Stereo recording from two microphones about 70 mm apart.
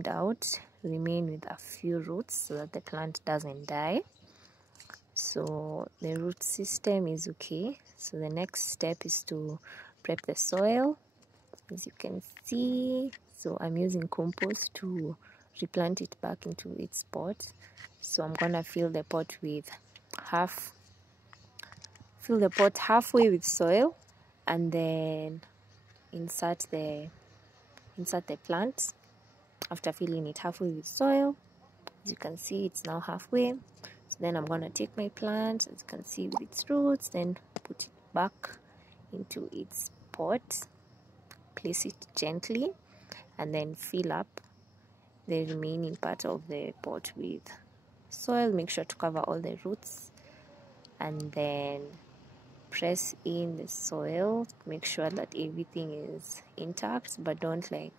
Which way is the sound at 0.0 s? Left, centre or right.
Right.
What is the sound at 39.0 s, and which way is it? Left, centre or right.
Speech, right.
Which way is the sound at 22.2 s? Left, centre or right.
Right.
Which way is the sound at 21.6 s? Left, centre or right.
Right.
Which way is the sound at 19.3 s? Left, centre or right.
Right.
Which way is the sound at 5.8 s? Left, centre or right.
Right.